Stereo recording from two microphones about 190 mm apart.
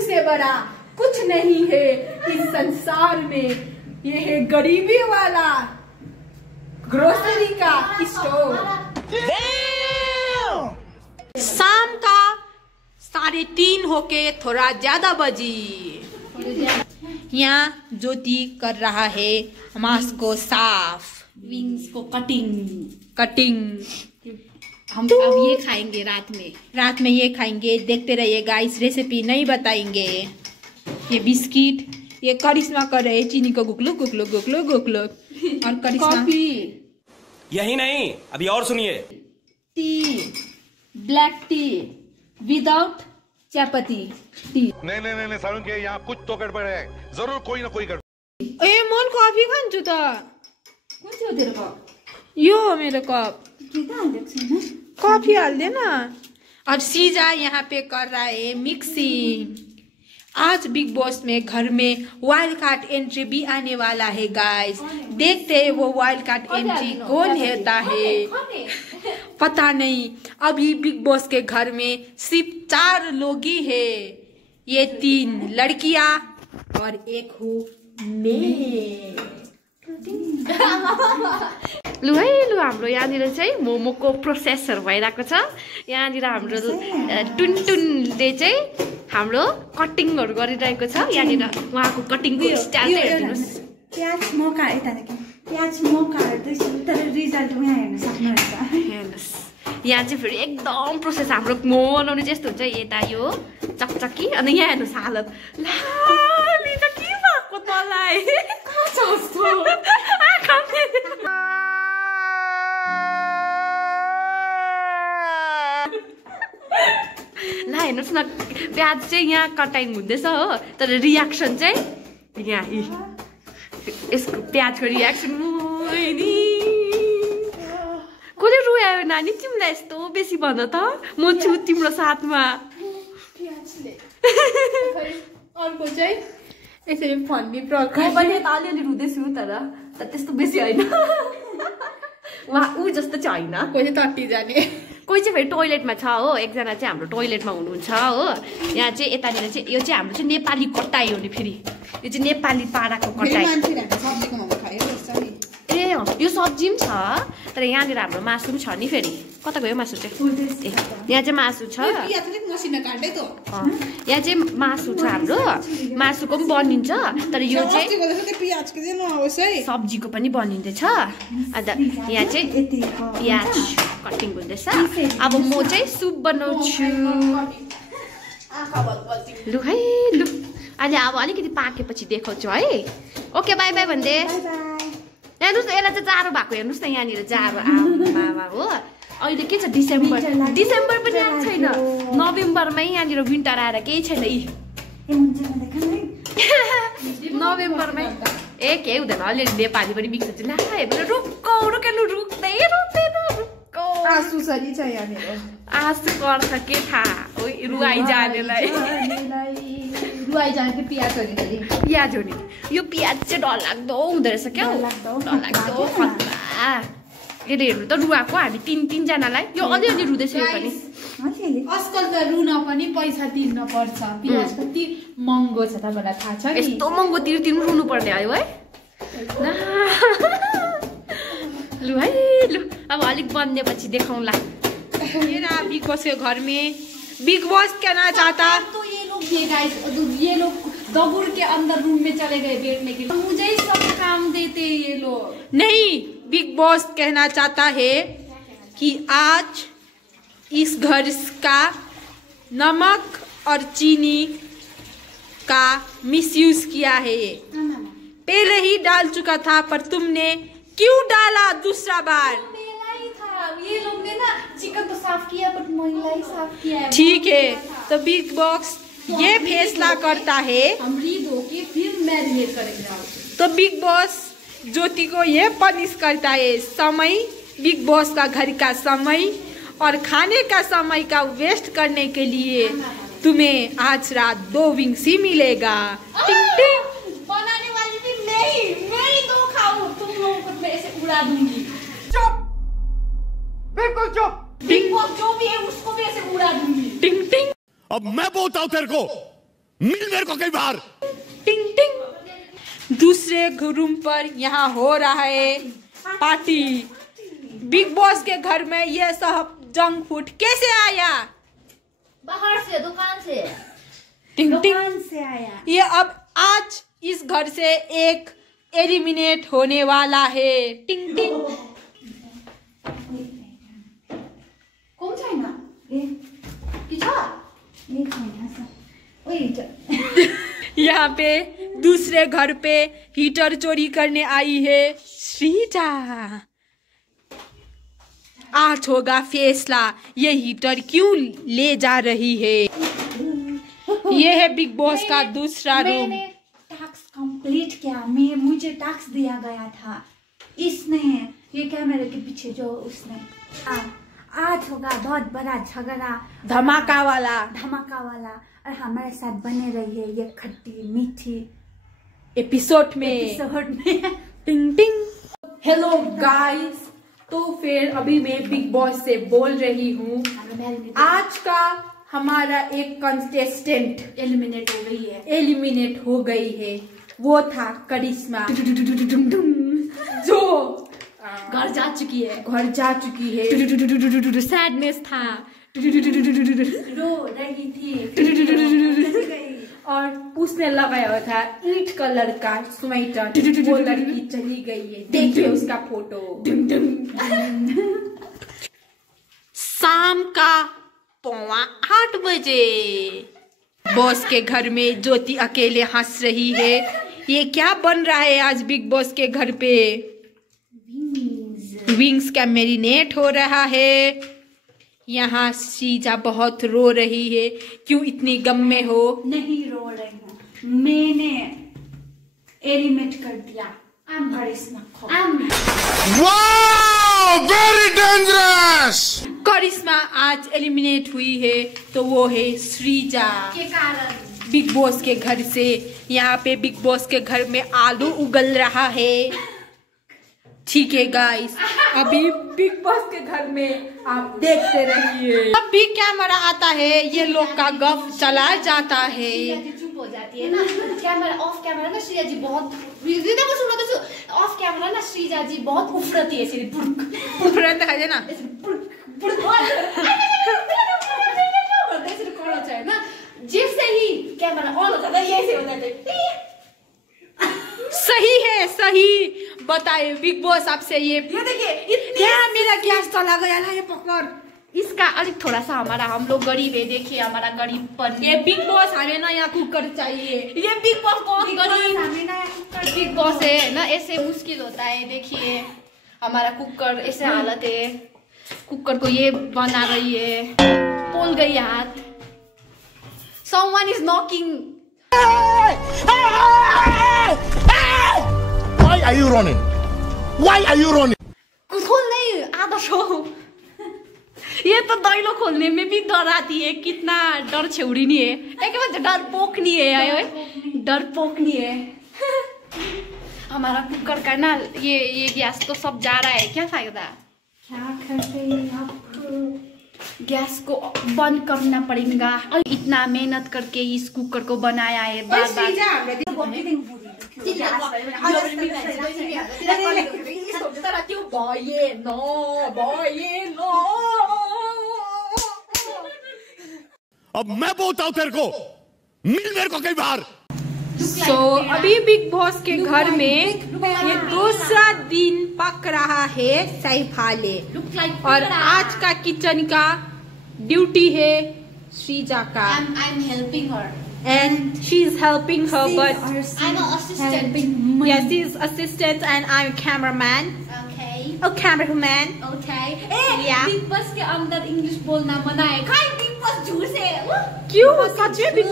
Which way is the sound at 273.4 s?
5° right (ahead or behind).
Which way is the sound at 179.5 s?
5° right (ahead or behind).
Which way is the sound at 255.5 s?
Centre (ahead or behind).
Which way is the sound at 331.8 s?
Centre (ahead or behind).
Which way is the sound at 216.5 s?
5° left (ahead or behind).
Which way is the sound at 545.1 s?
5° left (ahead or behind).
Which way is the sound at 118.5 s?
10° right (ahead or behind).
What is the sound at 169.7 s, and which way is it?
A woman's voice, centre (ahead or behind).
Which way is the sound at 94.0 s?
55° right (ahead or behind).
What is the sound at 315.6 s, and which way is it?
A woman's voice, 5° left (ahead or behind).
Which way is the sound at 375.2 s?
10° right (ahead or behind).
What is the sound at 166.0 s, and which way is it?
A woman's voice, centre (ahead or behind).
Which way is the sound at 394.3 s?
10° right (ahead or behind).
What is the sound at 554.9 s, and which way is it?
A woman's voice, 5° left (ahead or behind).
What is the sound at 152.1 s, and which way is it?
A woman's voice, 5° right (ahead or behind).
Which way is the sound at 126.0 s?
10° right (ahead or behind).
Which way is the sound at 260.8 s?
Centre (ahead or behind).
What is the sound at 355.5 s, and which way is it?
A woman's voice, 5° right (ahead or behind).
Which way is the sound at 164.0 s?
5° left (ahead or behind).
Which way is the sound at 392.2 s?
15° right (ahead or behind).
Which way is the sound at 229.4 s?
10° right (ahead or behind).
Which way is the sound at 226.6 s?
10° right (ahead or behind).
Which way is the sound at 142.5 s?
10° right (ahead or behind).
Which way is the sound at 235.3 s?
Centre (ahead or behind).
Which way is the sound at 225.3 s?
30° right (ahead or behind).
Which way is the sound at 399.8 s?
Centre (ahead or behind).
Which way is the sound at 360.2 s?
10° right (ahead or behind).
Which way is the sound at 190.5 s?
10° left (ahead or behind).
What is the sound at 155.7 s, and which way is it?
Speech, 5° right (ahead or behind).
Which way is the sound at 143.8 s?
70° right (ahead or behind).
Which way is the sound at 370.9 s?
10° right (ahead or behind).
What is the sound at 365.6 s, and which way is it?
Speech, 35° right (ahead or behind).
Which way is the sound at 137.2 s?
10° right (ahead or behind).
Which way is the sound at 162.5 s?
50° right (ahead or behind).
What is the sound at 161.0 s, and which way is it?
Speech, 5° left (ahead or behind).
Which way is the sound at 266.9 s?
Centre (ahead or behind).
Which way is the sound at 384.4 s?
70° left (ahead or behind).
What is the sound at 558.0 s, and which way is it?
A woman's voice, 5° left (ahead or behind).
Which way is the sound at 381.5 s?
70° left (ahead or behind).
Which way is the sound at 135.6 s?
35° right (ahead or behind).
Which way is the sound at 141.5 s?
15° right (ahead or behind).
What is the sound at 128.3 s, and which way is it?
A woman's voice, 10° right (ahead or behind).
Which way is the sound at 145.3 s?
5° left (ahead or behind).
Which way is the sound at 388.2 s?
70° left (ahead or behind).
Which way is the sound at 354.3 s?
10° right (ahead or behind).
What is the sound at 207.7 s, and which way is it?
Speech, 10° right (ahead or behind).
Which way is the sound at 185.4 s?
Centre (ahead or behind).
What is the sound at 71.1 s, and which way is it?
A woman's voice, 5° left (ahead or behind).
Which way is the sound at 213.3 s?
5° right (ahead or behind).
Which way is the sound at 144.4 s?
50° right (ahead or behind).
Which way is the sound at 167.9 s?
50° right (ahead or behind).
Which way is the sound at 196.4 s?
5° left (ahead or behind).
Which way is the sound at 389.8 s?
10° right (ahead or behind).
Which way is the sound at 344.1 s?
5° right (ahead or behind).